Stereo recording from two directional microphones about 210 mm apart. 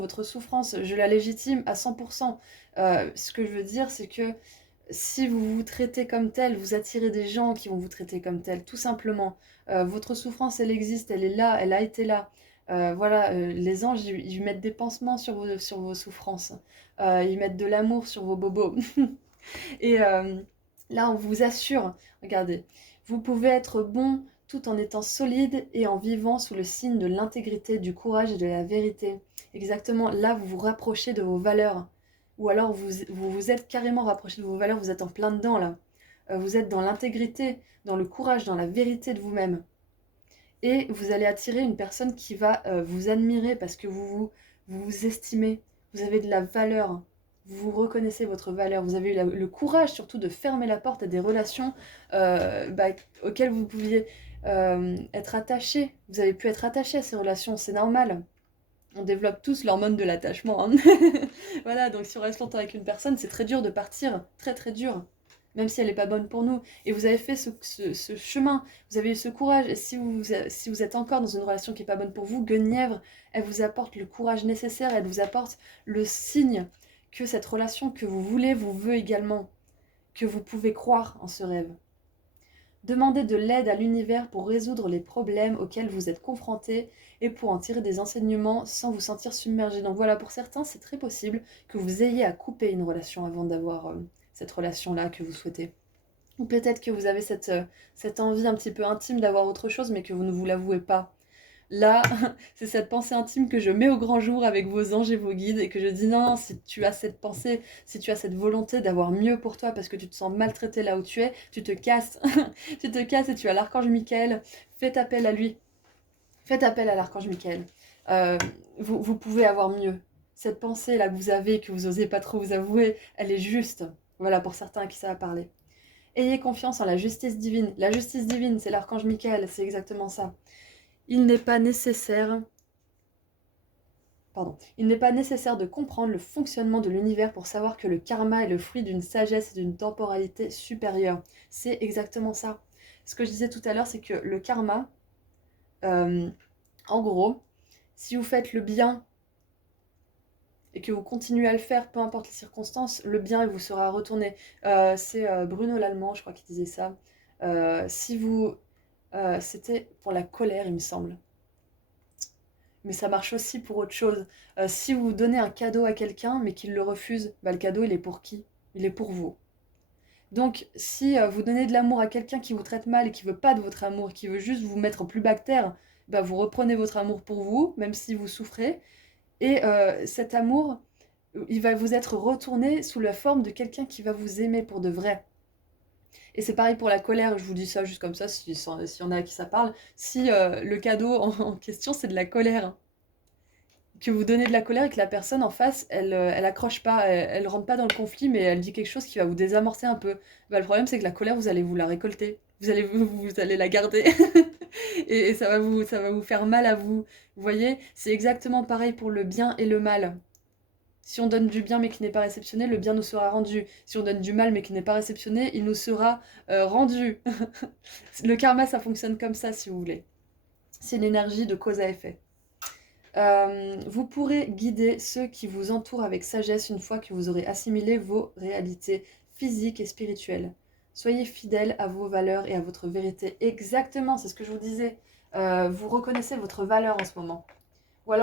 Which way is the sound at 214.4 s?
45° right (ahead or behind).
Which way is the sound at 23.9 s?
40° right (ahead or behind).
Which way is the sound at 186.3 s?
45° right (ahead or behind).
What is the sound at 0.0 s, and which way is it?
Speech, 40° right (ahead or behind).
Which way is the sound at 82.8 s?
40° right (ahead or behind).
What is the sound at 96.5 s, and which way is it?
Speech, 45° right (ahead or behind).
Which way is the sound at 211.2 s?
45° right (ahead or behind).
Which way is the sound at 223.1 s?
45° right (ahead or behind).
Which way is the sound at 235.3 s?
35° right (ahead or behind).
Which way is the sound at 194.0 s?
45° right (ahead or behind).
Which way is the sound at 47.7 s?
45° right (ahead or behind).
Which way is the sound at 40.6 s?
45° right (ahead or behind).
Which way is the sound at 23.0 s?
40° right (ahead or behind).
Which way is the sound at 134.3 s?
40° right (ahead or behind).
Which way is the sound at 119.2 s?
35° right (ahead or behind).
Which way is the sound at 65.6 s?
40° right (ahead or behind).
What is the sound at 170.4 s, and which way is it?
A woman's voice, 45° right (ahead or behind).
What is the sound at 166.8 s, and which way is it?
A woman's voice, 45° right (ahead or behind).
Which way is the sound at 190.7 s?
45° right (ahead or behind).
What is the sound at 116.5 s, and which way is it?
A woman's voice, 45° right (ahead or behind).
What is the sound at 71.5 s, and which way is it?
Speech, 45° right (ahead or behind).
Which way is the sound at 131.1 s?
50° right (ahead or behind).